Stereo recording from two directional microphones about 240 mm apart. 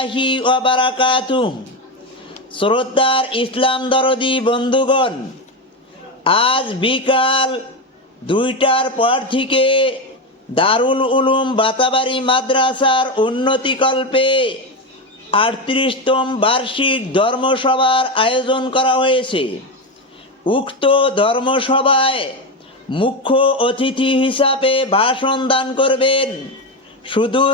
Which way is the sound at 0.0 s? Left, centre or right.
Left.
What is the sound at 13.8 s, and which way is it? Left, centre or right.
Speech, left.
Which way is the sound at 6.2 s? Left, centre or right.
Left.